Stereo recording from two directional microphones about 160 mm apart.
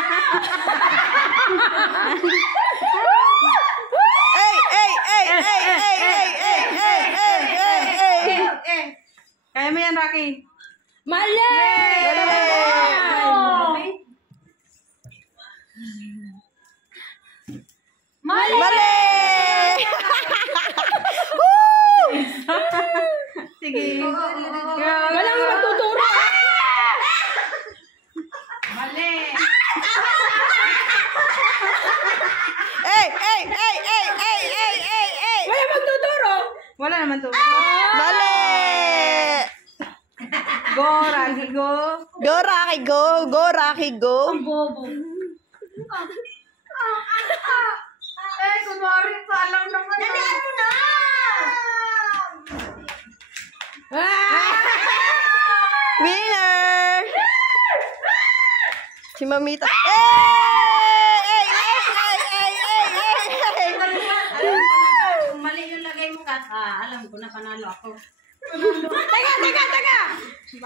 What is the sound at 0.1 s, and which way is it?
Chuckle, 20° left (ahead or behind).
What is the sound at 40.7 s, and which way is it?
Speech, 20° left (ahead or behind).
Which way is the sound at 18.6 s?
15° left (ahead or behind).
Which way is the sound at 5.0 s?
15° left (ahead or behind).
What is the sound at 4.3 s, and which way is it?
Laughter, 15° left (ahead or behind).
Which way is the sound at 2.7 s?
30° left (ahead or behind).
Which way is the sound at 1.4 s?
25° left (ahead or behind).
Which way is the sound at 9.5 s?
30° left (ahead or behind).